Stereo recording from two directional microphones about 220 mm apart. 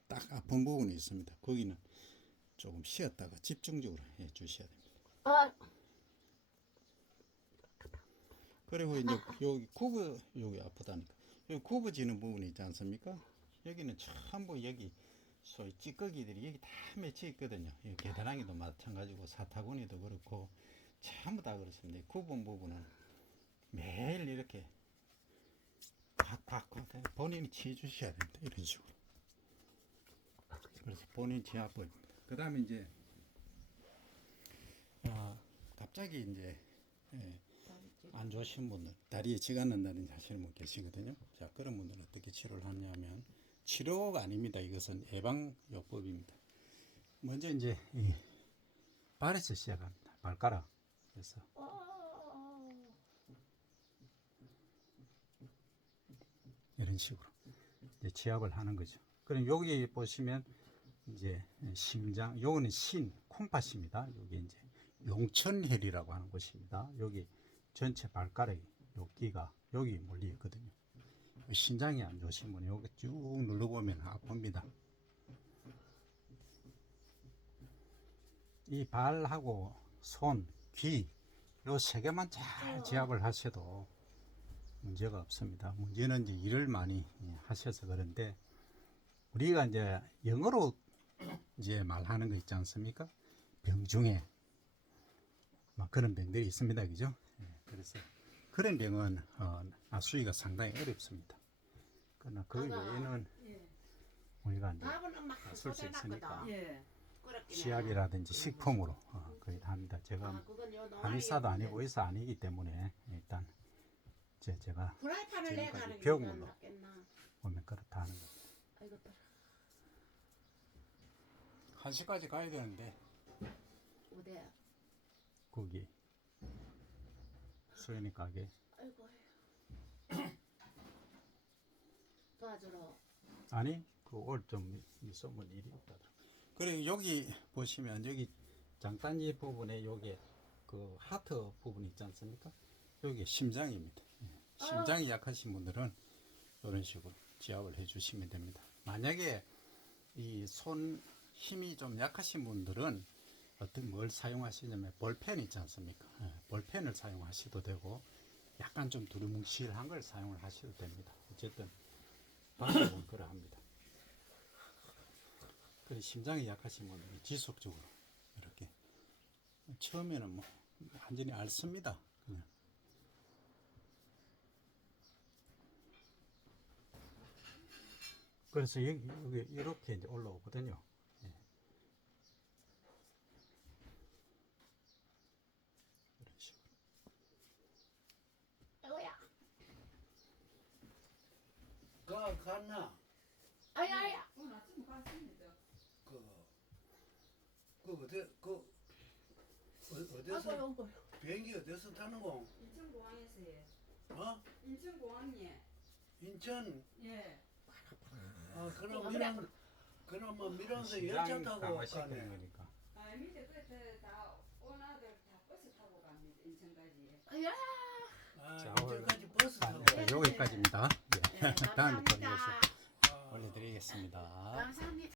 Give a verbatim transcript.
딱 아픈 부분이 있습니다. 거기는 조금 쉬었다가 집중적으로 해 주셔야 됩니다. 아. 그리고 이제 여기 굽어, 여기 아프다니까. 여기 굽어지는 부분이 있지 않습니까? 여기는 전부 여기 소위 찌꺼기들이 여기 다 맺혀 있거든요. 여기 계단하기도 마찬가지고 사타구니도 그렇고 전부 다 그렇습니다. 굽은 부분은 매일 이렇게 팍팍팍 본인이 치해 주셔야 됩니다. 이런 식으로. 그래서 본인 치아법입니다. 그 다음에 이제 어, 갑자기 이제 예, 안 좋으신 분들, 다리에 쥐가 난다는 하시는 분 계시거든요. 자, 그런 분들은 어떻게 치료를 하냐면, 치료가 아닙니다. 이것은 예방요법입니다. 먼저 이제 이 발에서 시작합니다. 발가락. 그래서 이런 식으로 이제 치압을 하는 거죠. 그럼 여기 보시면 이제 심장, 요거는 신, 콩팥입니다. 여기 이제 용천혈이라고 하는 곳입니다. 여기 전체 발가락이 여기가 여기 몰려 있거든요. 신장이 안 좋으신 분이 여기 쭉 눌러보면 아픕니다. 이 발하고 손, 귀, 요 세 개만 잘 지압을 하셔도 문제가 없습니다. 문제는 이제 일을 많이 하셔서 그런데, 우리가 이제 영어로 이제 말하는 거 있지 않습니까? 병 중에 막 그런 병들이 있습니다. 그죠? 그래서 그런 병은 어, 낫수기가 상당히 어렵습니다. 그러나 그 외에는 우리가 이제 쓸 수 있으니까 치약이라든지 식품으로 어, 거의 다 합니다. 제가 한의사도 아니고 의사 아니기 때문에 일단 제, 제가 지금까지 배운 걸로 보면 그렇다 하는 겁니다. 한 시까지 가야 되는데 어디야? 거기 소연이 가게. 아이고. 도와주러. 아니, 그 올 좀 있으면 일이 있다. 그리고 여기 보시면 여기 장단지 부분에 여기 그 하트 부분 있지 않습니까? 여기 심장입니다. 심장이 약하신 분들은 이런 식으로 지압을 해주시면 됩니다. 만약에 이 손 힘이 좀 약하신 분들은 어떤 뭘 사용하시냐면 볼펜 있지 않습니까? 네, 볼펜을 사용하셔도 되고 약간 좀 두루뭉실한 걸 사용을 하셔도 됩니다. 어쨌든 방법은 그러합니다. 그래서 심장이 약하신 분들은 지속적으로 이렇게 처음에는 뭐 완전히 앓습니다. 그냥. 그래서 여기, 여기 이렇게 이제 올라오거든요. 네. 이런 식으로. 아이고야. 가 갔나? 아야야. 오늘 아침 갔습니다. 그, 그 어디 그 어, 어디서 비행기 어디서 타는 거? 인천공항에서요. 어? 인천공항에. 인천. 예. 아, 그럼 미랑 그럼 뭐 미랑서 열차 타고 가네. 거니까. 아, 밑에 끝에 다 오나들 다 버스 타고 갑니다. 인천까지. 야. 아, 자, 인천까지 버스 타고. 네, 여기까지입니다. 네. 네, 다음에 또 올려드리겠습니다. 감사합니다.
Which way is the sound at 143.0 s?
20° right (ahead or behind).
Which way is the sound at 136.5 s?
25° right (ahead or behind).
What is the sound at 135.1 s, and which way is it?
Speech, 15° right (ahead or behind).